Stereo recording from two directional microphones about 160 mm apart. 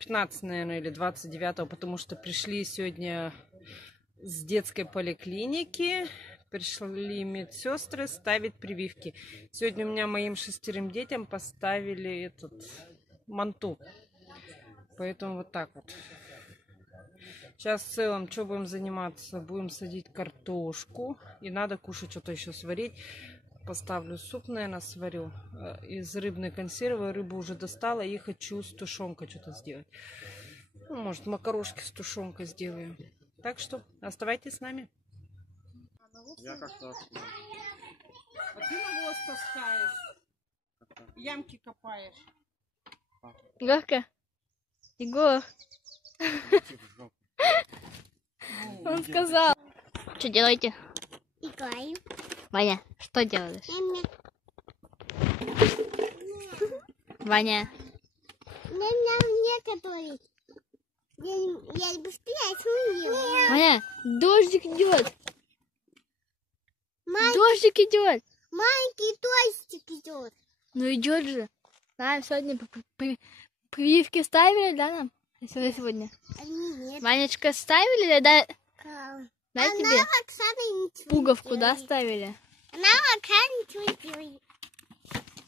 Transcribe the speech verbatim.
пятнадцатого, наверное, или двадцать девятого, потому что пришли сегодня с детской поликлиники. Пришли медсестры ставить прививки. Сегодня у меня моим шестерым детям поставили этот манту. Поэтому вот так вот. Сейчас в целом, что будем заниматься? Будем садить картошку. И надо кушать, что-то еще сварить. Поставлю суп, наверное, сварю. Из рыбной консервы. Рыбу уже достала и хочу с тушенкой что-то сделать. Ну, может, макарошки с тушенкой сделаю. Так что оставайтесь с нами. Я как-то... А ты навоз таскаешь. Ямки копаешь. Горка. Егор. Он сказал. Что делаете? Играем. Ваня, что делаешь? Ваня. Ваня, дождик идет. Маленький, дождик идет. Маленький дождик идет. Ну идет же. Нам сегодня прививки ставили, да, нам? Сегодня. Нет. Ванечка, ставили, да? Да, да тебе? Пуговку, да, ставили? Она пока ничего делает.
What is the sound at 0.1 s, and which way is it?
Speech, centre (ahead or behind).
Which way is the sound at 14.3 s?
Centre (ahead or behind).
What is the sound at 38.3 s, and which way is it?
Chicken, 60° left (ahead or behind).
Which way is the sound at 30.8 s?
5° right (ahead or behind).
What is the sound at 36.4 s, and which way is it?
Speech, 15° left (ahead or behind).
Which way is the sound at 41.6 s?
25° right (ahead or behind).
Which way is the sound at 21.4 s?
5° left (ahead or behind).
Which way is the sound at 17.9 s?
Centre (ahead or behind).